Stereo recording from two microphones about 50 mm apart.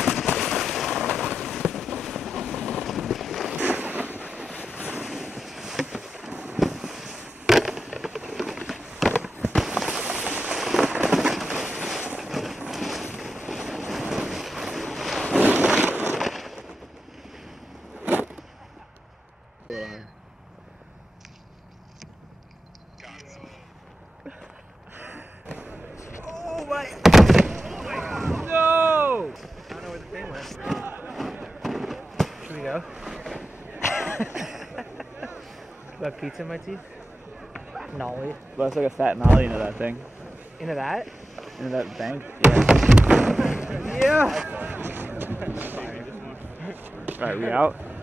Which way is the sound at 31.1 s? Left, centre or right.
Centre.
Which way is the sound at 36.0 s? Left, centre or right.
Centre.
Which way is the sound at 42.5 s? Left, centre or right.
Centre.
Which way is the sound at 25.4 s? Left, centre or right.
Right.